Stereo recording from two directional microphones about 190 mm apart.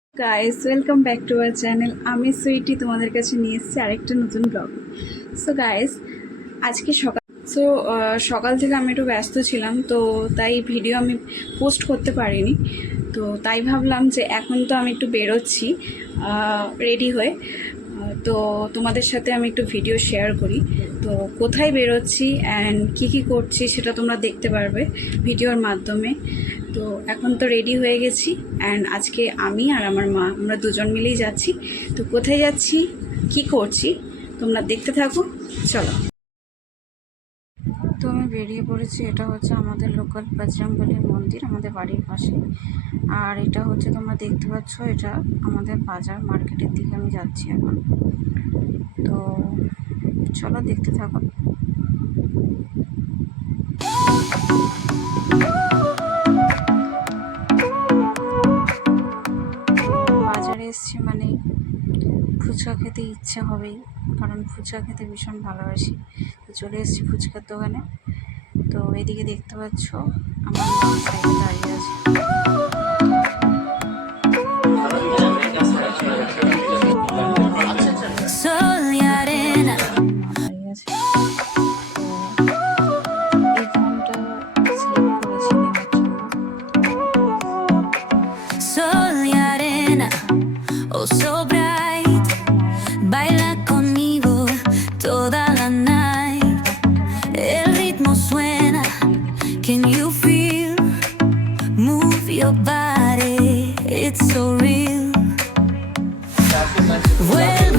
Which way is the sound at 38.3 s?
15° right (ahead or behind).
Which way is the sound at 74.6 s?
Centre (ahead or behind).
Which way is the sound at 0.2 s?
15° left (ahead or behind).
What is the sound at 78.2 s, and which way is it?
Music, centre (ahead or behind).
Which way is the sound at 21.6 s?
10° left (ahead or behind).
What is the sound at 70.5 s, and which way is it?
Music, centre (ahead or behind).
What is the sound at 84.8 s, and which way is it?
Music, 5° left (ahead or behind).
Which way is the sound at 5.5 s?
15° left (ahead or behind).